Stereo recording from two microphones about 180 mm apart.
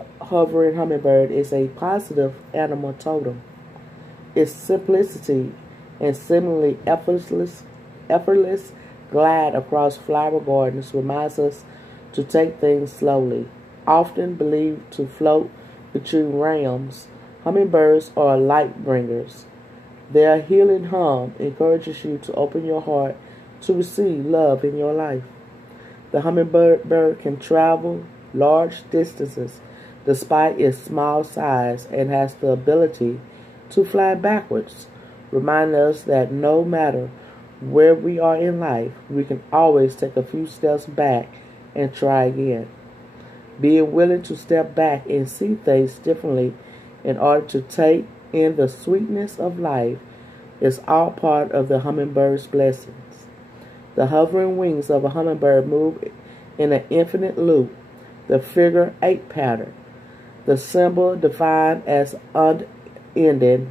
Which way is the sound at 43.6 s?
20° right (ahead or behind).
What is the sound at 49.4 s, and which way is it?
Speech, 10° right (ahead or behind).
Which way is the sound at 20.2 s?
15° right (ahead or behind).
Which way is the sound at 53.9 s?
15° right (ahead or behind).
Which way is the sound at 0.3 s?
15° right (ahead or behind).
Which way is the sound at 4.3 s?
15° right (ahead or behind).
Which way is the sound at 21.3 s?
15° right (ahead or behind).